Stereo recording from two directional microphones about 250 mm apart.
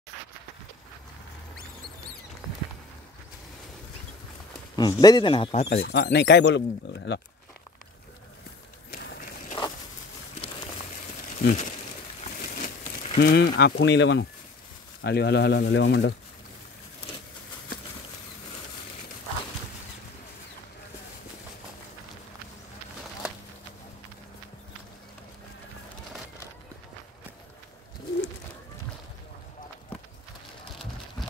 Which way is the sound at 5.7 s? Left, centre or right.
Left.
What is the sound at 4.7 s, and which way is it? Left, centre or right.
Speech, centre.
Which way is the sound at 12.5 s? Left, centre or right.
Left.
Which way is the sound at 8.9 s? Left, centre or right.
Left.